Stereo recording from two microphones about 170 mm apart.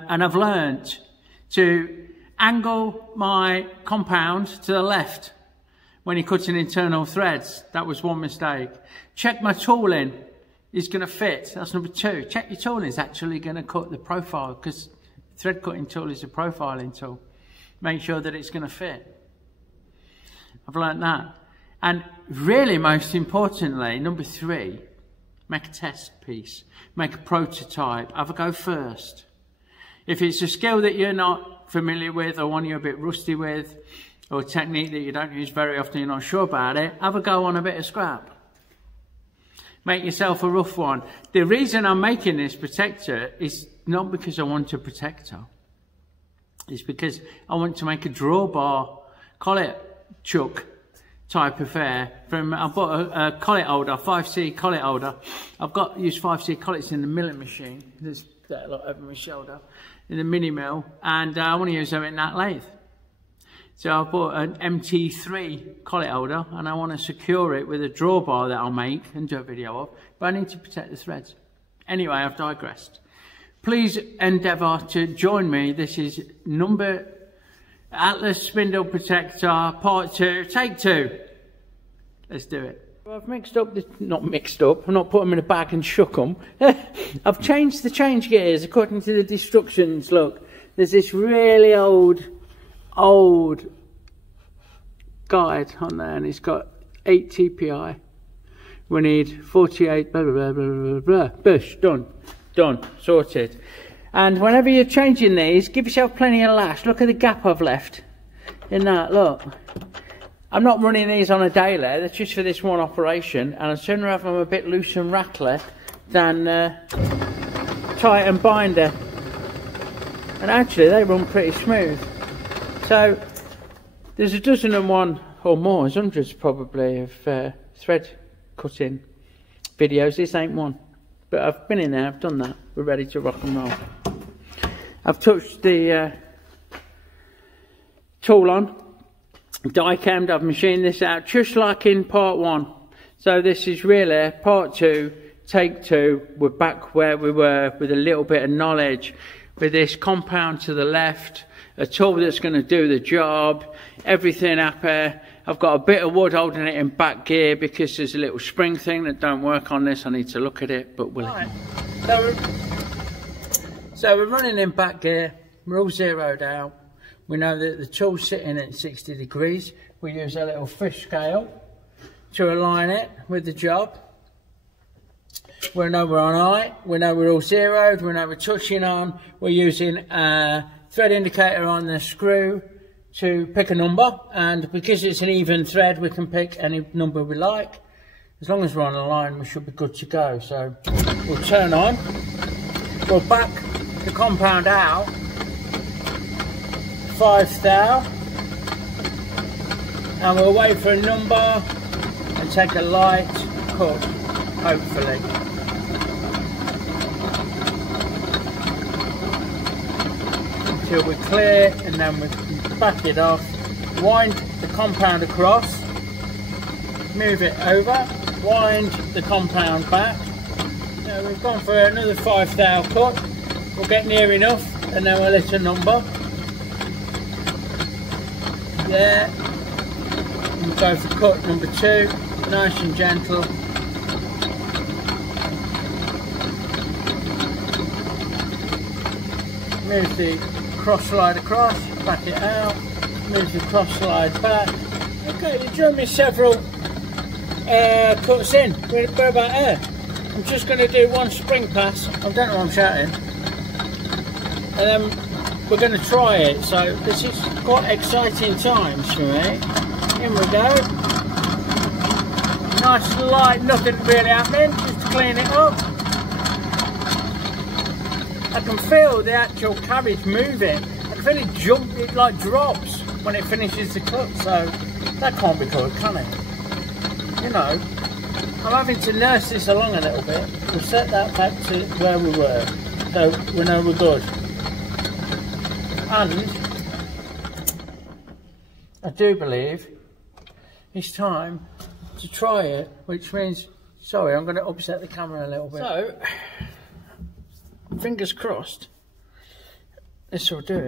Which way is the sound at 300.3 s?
Centre (ahead or behind).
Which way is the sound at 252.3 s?
20° right (ahead or behind).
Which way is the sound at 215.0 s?
20° right (ahead or behind).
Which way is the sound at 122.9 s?
15° right (ahead or behind).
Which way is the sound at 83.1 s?
10° left (ahead or behind).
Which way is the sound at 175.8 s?
5° right (ahead or behind).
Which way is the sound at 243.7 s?
30° right (ahead or behind).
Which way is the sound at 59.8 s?
Centre (ahead or behind).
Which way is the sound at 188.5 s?
20° right (ahead or behind).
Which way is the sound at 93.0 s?
15° left (ahead or behind).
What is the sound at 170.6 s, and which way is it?
A man's voice, 10° left (ahead or behind).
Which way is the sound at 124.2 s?
5° right (ahead or behind).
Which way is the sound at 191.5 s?
30° right (ahead or behind).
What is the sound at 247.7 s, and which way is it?
Speech, 45° right (ahead or behind).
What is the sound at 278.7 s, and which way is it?
A man's voice, 20° right (ahead or behind).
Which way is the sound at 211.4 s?
15° right (ahead or behind).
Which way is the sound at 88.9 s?
15° left (ahead or behind).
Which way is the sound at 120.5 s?
10° right (ahead or behind).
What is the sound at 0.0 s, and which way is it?
A man's voice, 10° right (ahead or behind).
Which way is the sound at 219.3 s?
30° right (ahead or behind).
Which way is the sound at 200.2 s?
30° right (ahead or behind).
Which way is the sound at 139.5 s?
10° left (ahead or behind).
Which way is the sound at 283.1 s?
30° right (ahead or behind).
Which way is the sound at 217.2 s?
25° right (ahead or behind).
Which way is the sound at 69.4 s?
10° right (ahead or behind).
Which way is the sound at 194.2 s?
15° right (ahead or behind).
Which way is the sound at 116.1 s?
20° right (ahead or behind).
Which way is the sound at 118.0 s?
15° right (ahead or behind).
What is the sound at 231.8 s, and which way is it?
Speech, 20° right (ahead or behind).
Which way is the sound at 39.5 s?
10° right (ahead or behind).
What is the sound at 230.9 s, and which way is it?
Speech, 25° right (ahead or behind).